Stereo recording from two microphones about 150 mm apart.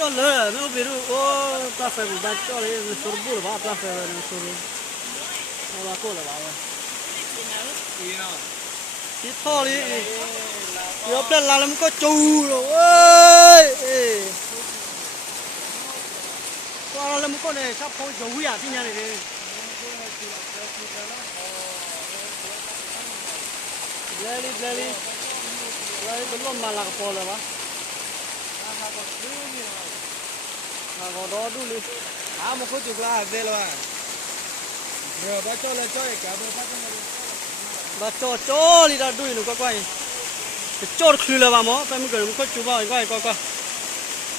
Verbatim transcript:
了，那比如我大飞不带叫的，说不了吧，大飞了，说的，我拉过了吧？đi thò đi, giờ bên là làm có chu rồi ơi, qua làm có này sắp phôi chu à, cái nhà này đi, lấy đi lấy đi, lấy cái lon mà là cái phôi là ba, à còn đó đủ đi, à một cái chục là về rồi, rồi bắt cho lên cho cái cả bữa phát cho bà cho cho đi ra đuôi nó qua quay cho khử là bà mỏ phải mới gần có chú vào quay qua qua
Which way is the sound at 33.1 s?
70° right (ahead or behind).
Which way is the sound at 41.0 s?
15° right (ahead or behind).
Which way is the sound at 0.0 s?
10° right (ahead or behind).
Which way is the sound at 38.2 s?
10° right (ahead or behind).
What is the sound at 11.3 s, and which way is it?
Speech, 5° right (ahead or behind).